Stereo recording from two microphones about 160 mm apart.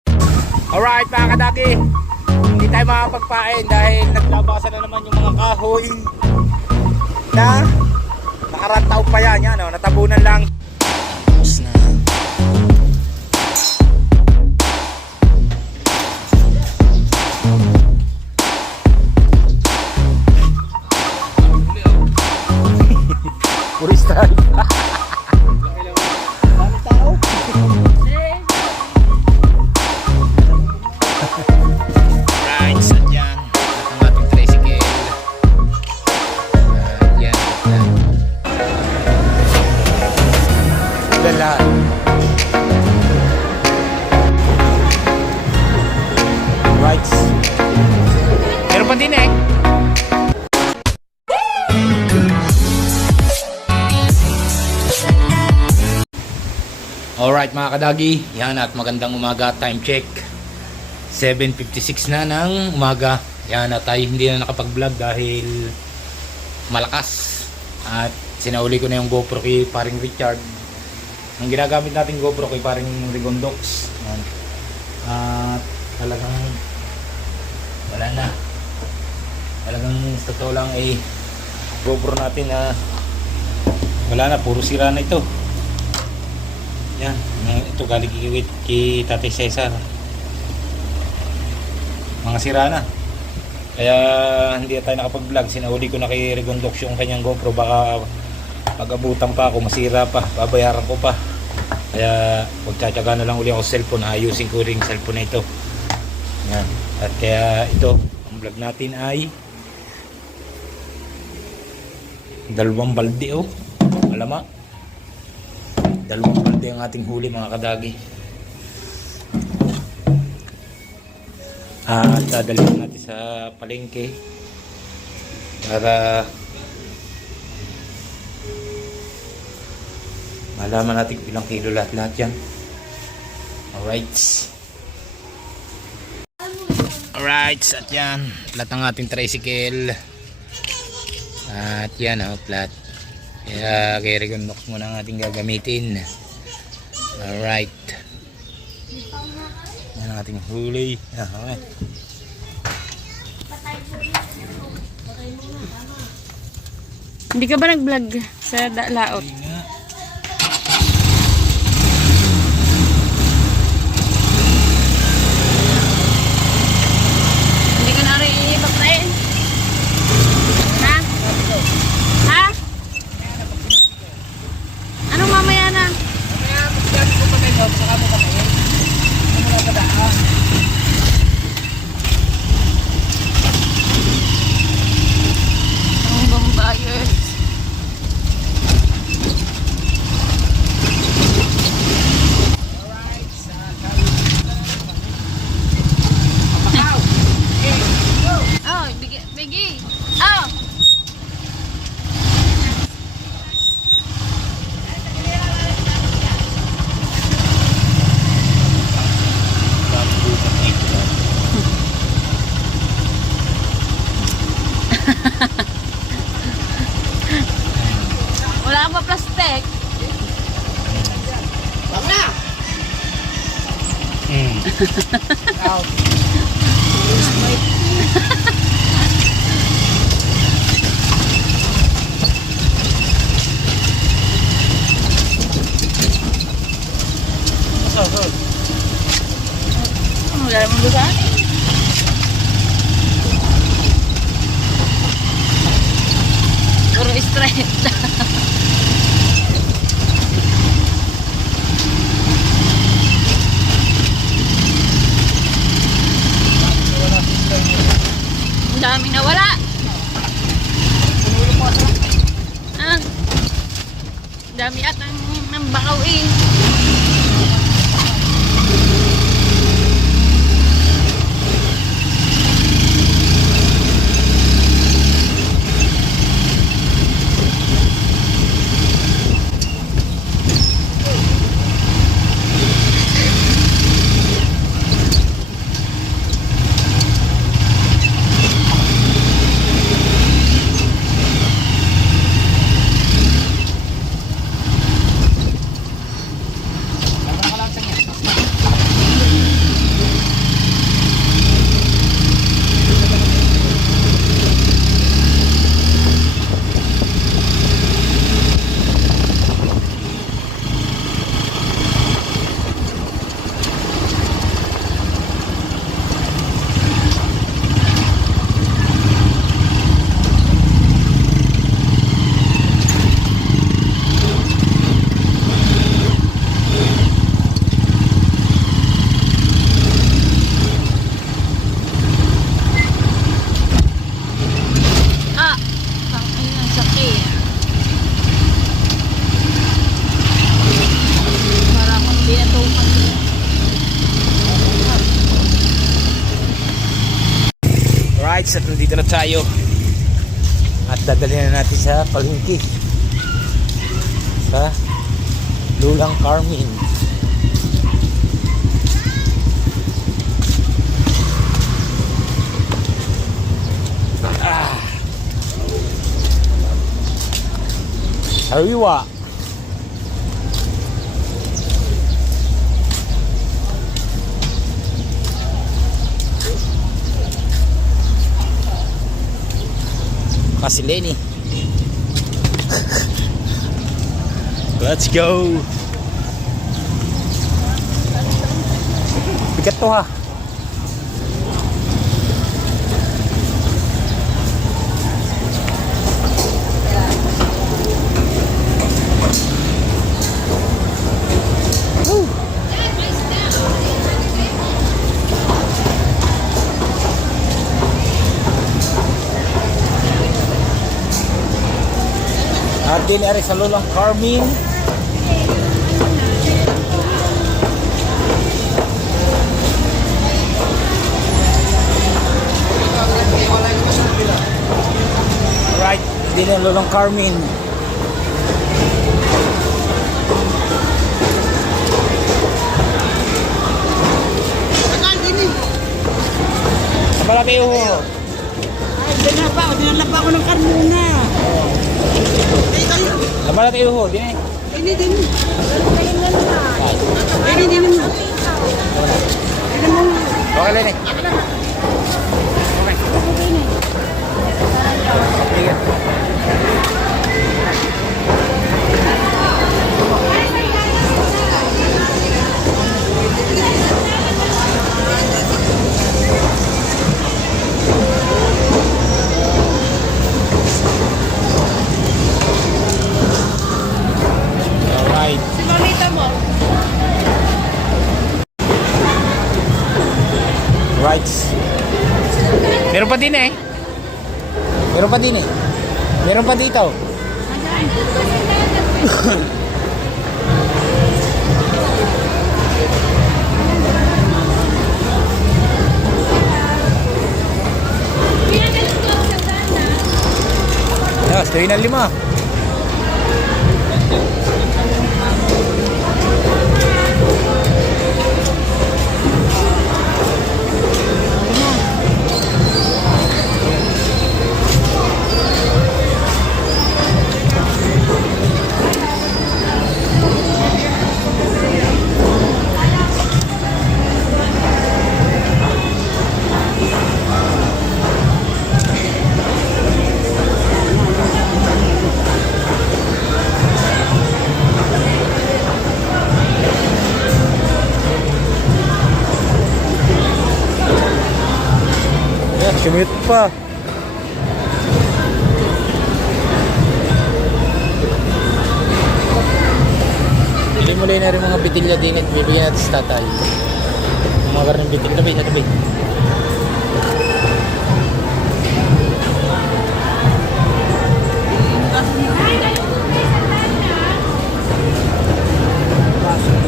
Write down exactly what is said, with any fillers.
Alright mga kadaki, hindi tayo makapagpain dahil naglabasan na naman yung mga kahoy na nakarantaw pa yan, yan o, natabunan lang. Tapos na. Puro strike. Dami tao. Right, sad yan. Ang ating tricycle. Uh, yan. Yan lahat. Right. Meron pa din eh. Alright mga kadagi, yan at magandang umaga, time check seven fifty-six na ng umaga. Yan at tayo hindi na nakapag-vlog dahil malakas at sinauli ko na yung GoPro kay paring Richard. Ang ginagamit natin GoPro kay paring Rigondox. Yan. At talagang wala na, talagang totoo lang eh GoPro natin na wala na, puro sira na ito. Yan, ito galing kiwit kay Tatay Cesar. Mga sira na. Kaya hindi tayo nakapag-vlog. Sinauli ko na kay Rigondox yung kanyang GoPro. Baka pag-abutan pa ako, masira pa, babayaran ko pa. Kaya magtsatsaga na lang uli ako sa cellphone. Ayusin ko rin cellphone na ito. Yan. At kaya ito, ang vlog natin ay dalawang balde oh. Malama. Dalawang balde ang ating huli mga kadagi. At dadalhin natin sa palengke para malaman natin kung ilang kilo lahat-lahat yan. Alright. Alright, at yan. Plat ang ating tricycle. At yan o, oh, plat. Kaya kay Rigondox muna ang ating gagamitin. Alright. Yan ang ating huli. Ah, okay. Hindi ka ba nag-vlog sa laot? Hindi nga. Hindi ka na rin ipagpain? Ha? Ha? Anong mamaya na? Mamaya, pagkakit ko pa kayo, saka mo pa kayo. Ano mo lang padaan? Ang bambayers. Alright, sa Papakaw! Okay, go! Oh, bigay, bigay! Oh! Wala pa plastic. Bang na. Hmm. Out. So, so. Wala mo lusan. Puro straight. Ang dami na wala. Ah, dami at ng, ng bakaw eh. At nandito na tayo at dadalhin na natin sa palengke sa Lulang Carmen. Ah. Sariwa. Kasi Lenny. Let's go. Bigat to ha. Woo. At din ari sa Lulang Carmen. Right, din ang Lulang Carmen. Malaki ho. Ay, dinapa, dinalapa ko ng karmuna. Lama na tayo ho, din eh. Ini din. Ini din. Okay lang eh. Okay. Rights. Meron pa din eh. Meron pa din eh. Meron pa dito. Yes, tuloy na lima. Commute pa. Bili mo lang na rin mga bitilya din at bibigyan natin sa tatay. Mga karning bitilya. Tabi, tabi.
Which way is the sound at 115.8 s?
20° left (ahead or behind).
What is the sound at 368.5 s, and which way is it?
Speech, 25° left (ahead or behind).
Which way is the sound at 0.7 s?
10° left (ahead or behind).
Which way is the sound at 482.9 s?
5° left (ahead or behind).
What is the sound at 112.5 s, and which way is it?
Speech, 5° left (ahead or behind).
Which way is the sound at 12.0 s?
Centre (ahead or behind).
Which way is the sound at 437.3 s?
45° left (ahead or behind).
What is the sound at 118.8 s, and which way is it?
Printer, 15° left (ahead or behind).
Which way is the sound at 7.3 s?
20° left (ahead or behind).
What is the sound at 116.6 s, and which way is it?
Speech, 20° left (ahead or behind).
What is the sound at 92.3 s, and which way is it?
Speech, centre (ahead or behind).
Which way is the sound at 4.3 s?
35° left (ahead or behind).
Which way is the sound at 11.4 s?
10° left (ahead or behind).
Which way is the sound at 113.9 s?
10° left (ahead or behind).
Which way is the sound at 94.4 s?
5° left (ahead or behind).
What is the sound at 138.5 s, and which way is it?
Speech, centre (ahead or behind).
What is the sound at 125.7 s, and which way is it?
Speech, 5° left (ahead or behind).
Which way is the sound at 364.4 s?
30° left (ahead or behind).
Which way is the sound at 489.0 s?
25° left (ahead or behind).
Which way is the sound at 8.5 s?
20° left (ahead or behind).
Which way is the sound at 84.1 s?
5° left (ahead or behind).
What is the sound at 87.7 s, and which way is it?
Speech, centre (ahead or behind).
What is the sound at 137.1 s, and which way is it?
Speech, 5° left (ahead or behind).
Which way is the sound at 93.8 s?
5° left (ahead or behind).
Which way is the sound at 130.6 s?
10° left (ahead or behind).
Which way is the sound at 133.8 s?
5° left (ahead or behind).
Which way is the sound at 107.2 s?
Centre (ahead or behind).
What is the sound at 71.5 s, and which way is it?
Speech, 5° left (ahead or behind).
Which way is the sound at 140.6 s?
55° left (ahead or behind).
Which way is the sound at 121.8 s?
15° left (ahead or behind).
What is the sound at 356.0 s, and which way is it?
Speech, 30° left (ahead or behind).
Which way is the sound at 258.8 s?
Centre (ahead or behind).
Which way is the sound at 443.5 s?
40° left (ahead or behind).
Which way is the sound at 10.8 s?
Centre (ahead or behind).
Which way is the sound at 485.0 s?
30° left (ahead or behind).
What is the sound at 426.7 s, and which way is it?
Speech, 20° left (ahead or behind).